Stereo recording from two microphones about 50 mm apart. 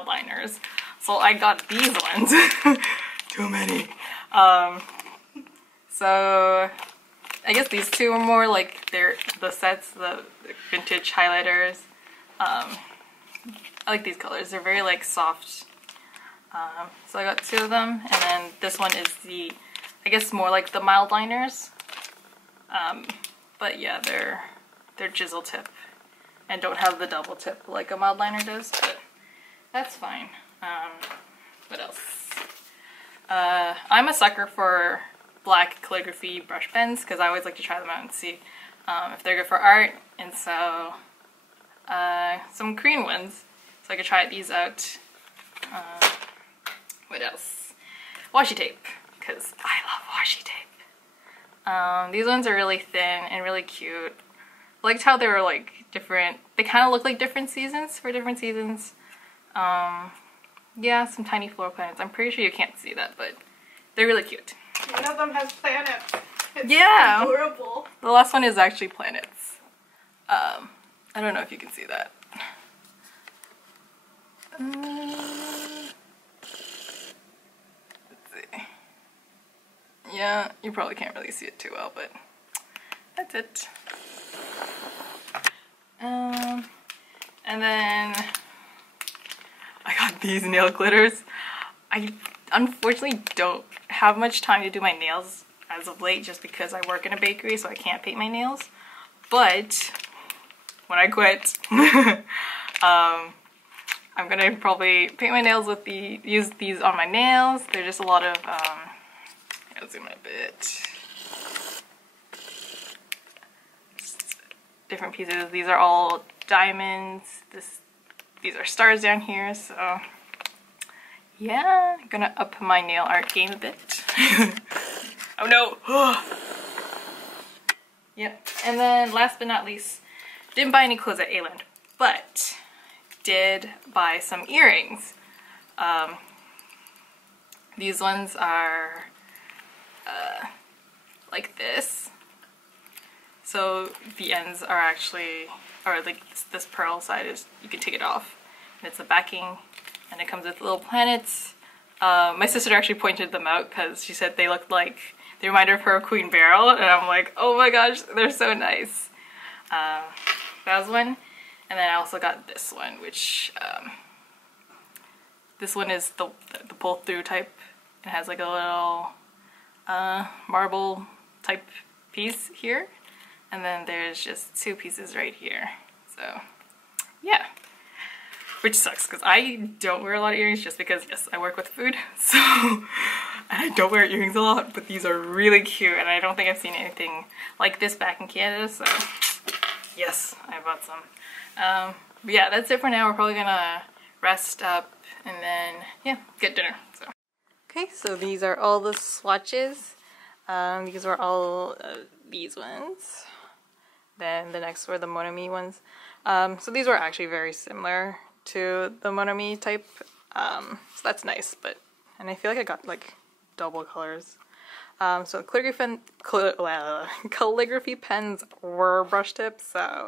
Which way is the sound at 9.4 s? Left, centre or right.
Centre.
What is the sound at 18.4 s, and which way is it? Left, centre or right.
Speech, centre.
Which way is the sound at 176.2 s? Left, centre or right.
Centre.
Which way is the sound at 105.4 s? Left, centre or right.
Centre.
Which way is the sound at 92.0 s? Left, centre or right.
Centre.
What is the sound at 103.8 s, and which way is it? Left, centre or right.
Speech, centre.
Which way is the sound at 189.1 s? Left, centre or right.
Centre.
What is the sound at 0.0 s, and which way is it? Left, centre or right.
Whispering, centre.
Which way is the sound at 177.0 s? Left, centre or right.
Centre.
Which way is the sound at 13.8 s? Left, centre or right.
Centre.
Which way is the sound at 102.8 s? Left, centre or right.
Centre.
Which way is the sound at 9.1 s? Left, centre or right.
Right.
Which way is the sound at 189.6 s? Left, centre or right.
Centre.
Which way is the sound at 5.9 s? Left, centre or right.
Centre.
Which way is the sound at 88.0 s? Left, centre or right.
Centre.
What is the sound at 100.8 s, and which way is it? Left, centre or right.
Speech, centre.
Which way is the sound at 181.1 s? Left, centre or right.
Centre.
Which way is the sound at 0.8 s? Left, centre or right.
Centre.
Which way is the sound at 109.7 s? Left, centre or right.
Centre.